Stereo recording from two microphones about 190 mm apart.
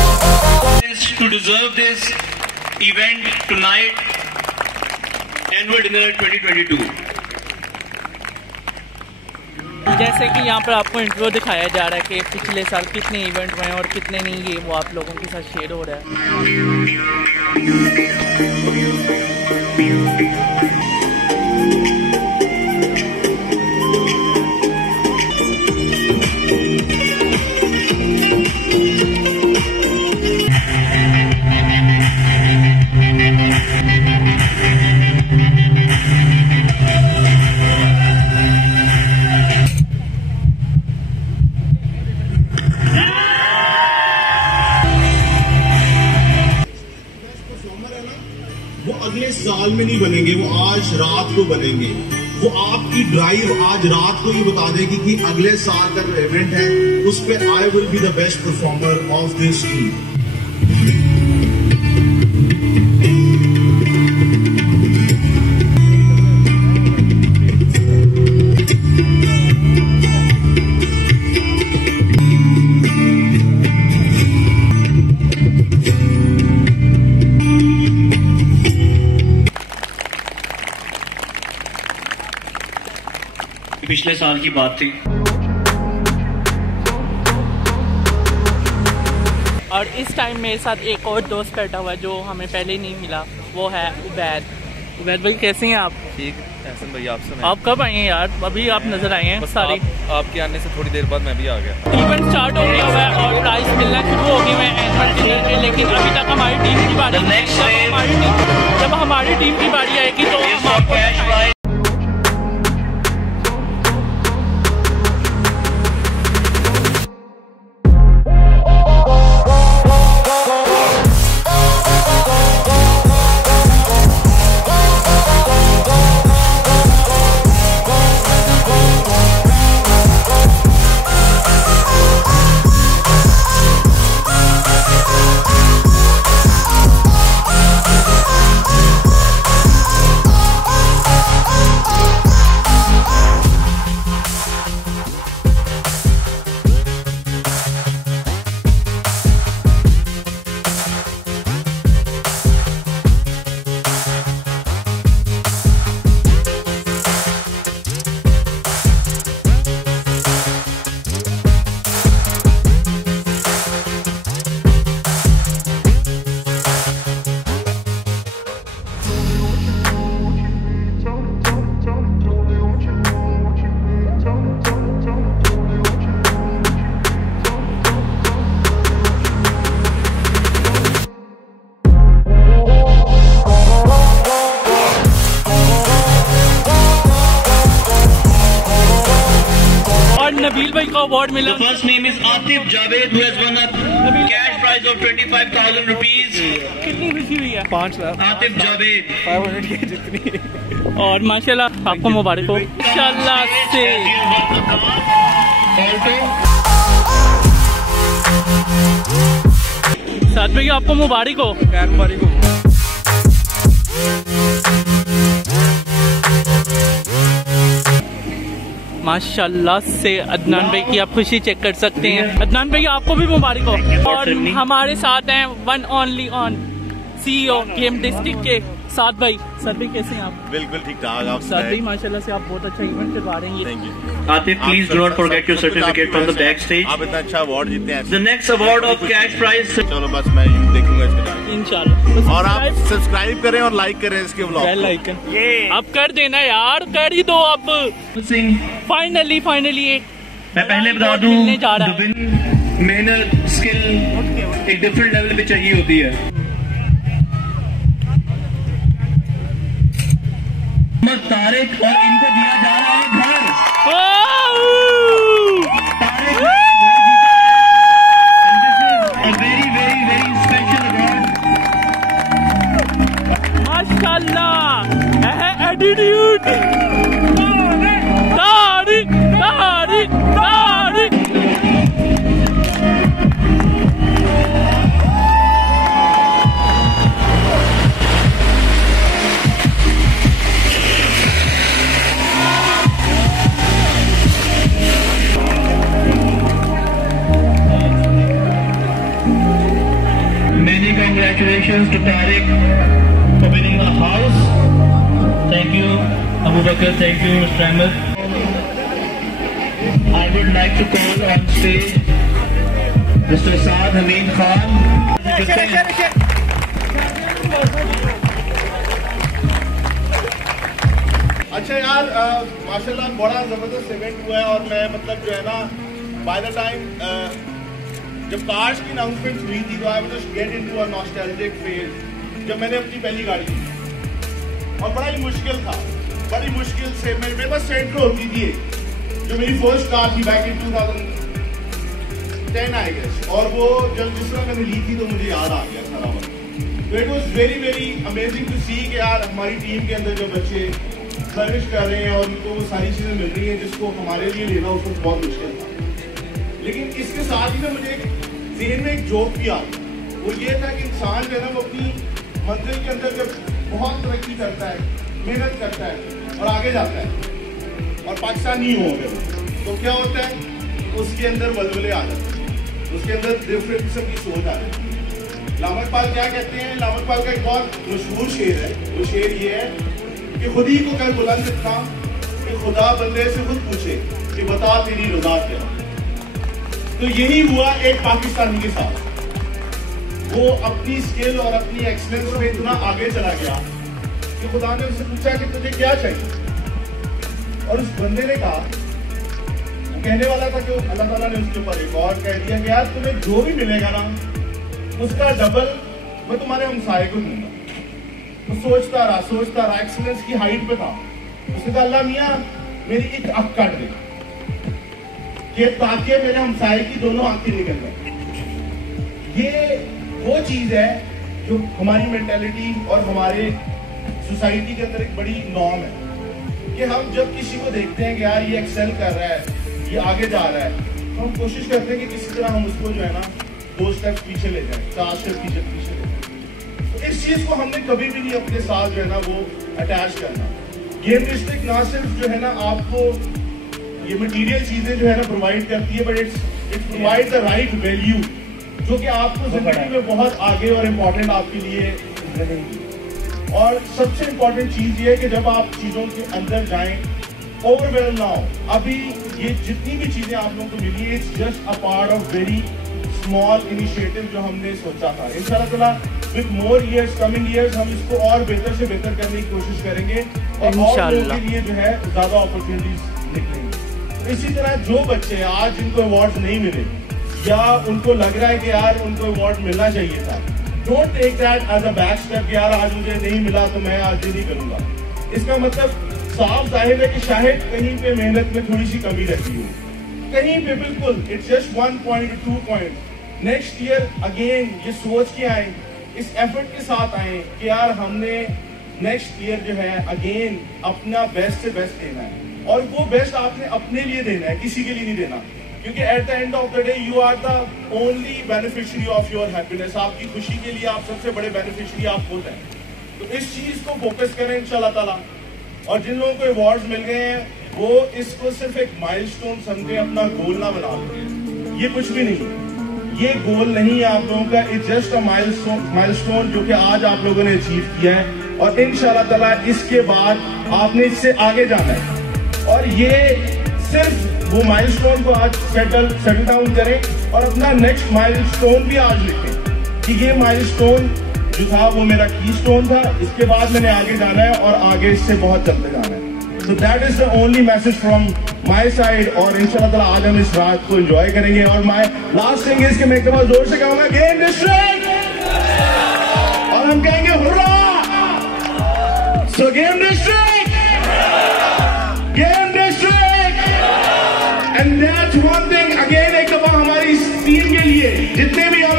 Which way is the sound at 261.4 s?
55° left (ahead or behind).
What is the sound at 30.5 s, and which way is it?
Music, 45° left (ahead or behind).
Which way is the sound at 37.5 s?
40° left (ahead or behind).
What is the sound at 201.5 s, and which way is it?
Speech, centre (ahead or behind).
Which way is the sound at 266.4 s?
5° left (ahead or behind).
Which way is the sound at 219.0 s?
Centre (ahead or behind).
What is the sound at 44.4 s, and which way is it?
Music, 40° left (ahead or behind).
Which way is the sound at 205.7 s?
60° right (ahead or behind).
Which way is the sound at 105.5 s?
Centre (ahead or behind).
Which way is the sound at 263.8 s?
Centre (ahead or behind).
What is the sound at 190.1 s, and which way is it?
Speech, centre (ahead or behind).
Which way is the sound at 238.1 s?
10° right (ahead or behind).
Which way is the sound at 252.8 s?
55° left (ahead or behind).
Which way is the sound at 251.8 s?
15° right (ahead or behind).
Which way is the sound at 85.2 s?
Centre (ahead or behind).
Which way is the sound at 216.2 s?
Centre (ahead or behind).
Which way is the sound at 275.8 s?
10° left (ahead or behind).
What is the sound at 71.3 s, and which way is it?
Music, 40° right (ahead or behind).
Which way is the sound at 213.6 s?
Centre (ahead or behind).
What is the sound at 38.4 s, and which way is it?
Music, 40° right (ahead or behind).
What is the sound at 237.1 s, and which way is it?
Speech, 5° left (ahead or behind).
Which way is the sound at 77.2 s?
40° left (ahead or behind).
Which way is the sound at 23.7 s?
40° right (ahead or behind).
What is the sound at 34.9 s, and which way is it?
Music, 40° right (ahead or behind).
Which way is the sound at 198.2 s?
60° left (ahead or behind).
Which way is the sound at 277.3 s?
40° right (ahead or behind).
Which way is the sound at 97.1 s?
5° right (ahead or behind).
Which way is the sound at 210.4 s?
Centre (ahead or behind).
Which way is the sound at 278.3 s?
5° left (ahead or behind).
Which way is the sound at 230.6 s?
5° left (ahead or behind).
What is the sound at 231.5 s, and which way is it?
Speech, 15° left (ahead or behind).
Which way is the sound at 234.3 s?
10° right (ahead or behind).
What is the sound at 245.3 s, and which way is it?
Speech, 5° right (ahead or behind).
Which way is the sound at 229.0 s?
20° left (ahead or behind).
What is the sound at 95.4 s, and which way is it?
Speech, 10° right (ahead or behind).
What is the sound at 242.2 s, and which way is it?
Speech, centre (ahead or behind).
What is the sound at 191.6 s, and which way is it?
A man's voice, 40° left (ahead or behind).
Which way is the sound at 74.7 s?
35° left (ahead or behind).